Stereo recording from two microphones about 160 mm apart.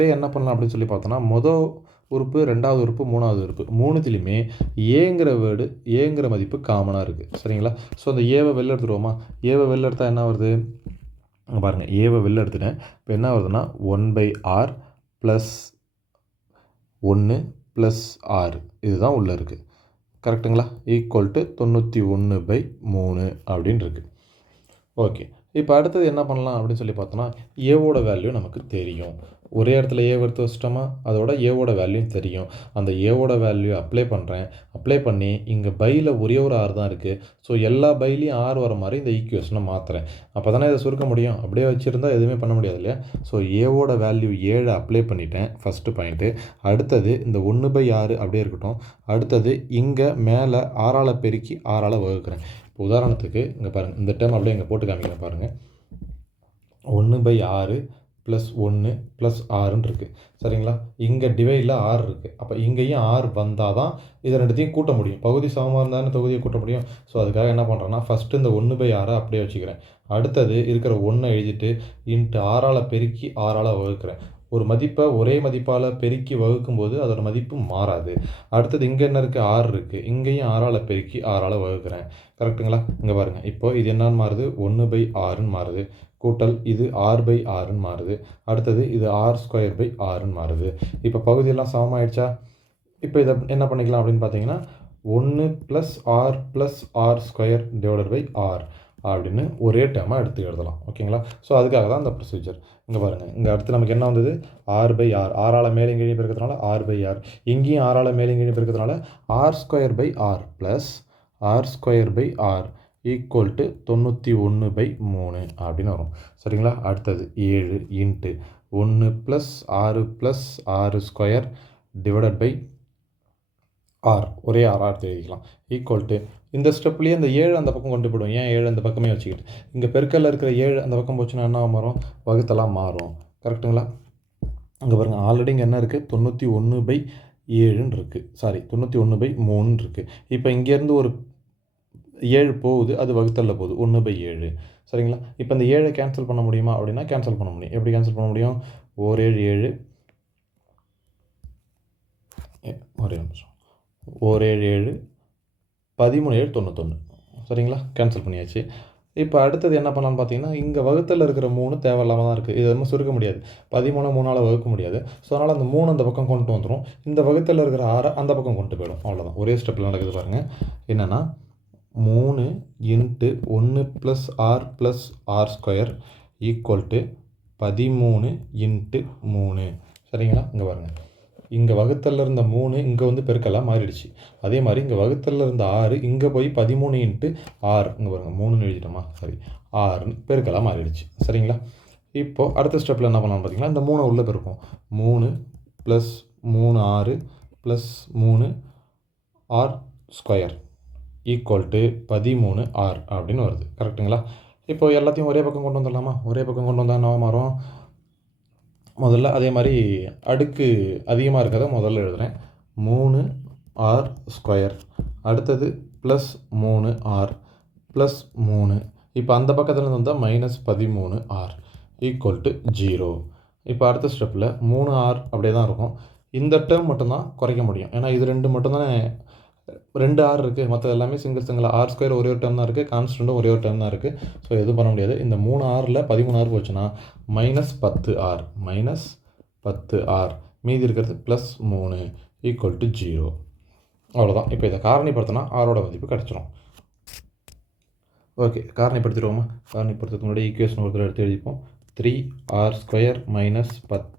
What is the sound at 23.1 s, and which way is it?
Speech, 25° right (ahead or behind).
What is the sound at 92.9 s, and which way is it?
Speech, 35° right (ahead or behind).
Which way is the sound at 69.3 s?
35° right (ahead or behind).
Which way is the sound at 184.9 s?
35° right (ahead or behind).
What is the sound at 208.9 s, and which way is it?
Speech, 35° right (ahead or behind).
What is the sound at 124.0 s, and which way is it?
Speech, 35° right (ahead or behind).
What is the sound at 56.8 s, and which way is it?
Speech, 35° right (ahead or behind).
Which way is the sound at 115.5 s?
35° right (ahead or behind).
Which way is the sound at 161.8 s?
35° right (ahead or behind).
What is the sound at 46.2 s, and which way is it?
Speech, 40° right (ahead or behind).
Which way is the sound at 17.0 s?
30° right (ahead or behind).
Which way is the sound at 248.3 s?
40° right (ahead or behind).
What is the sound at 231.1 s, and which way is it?
Speech, 35° right (ahead or behind).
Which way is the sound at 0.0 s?
35° right (ahead or behind).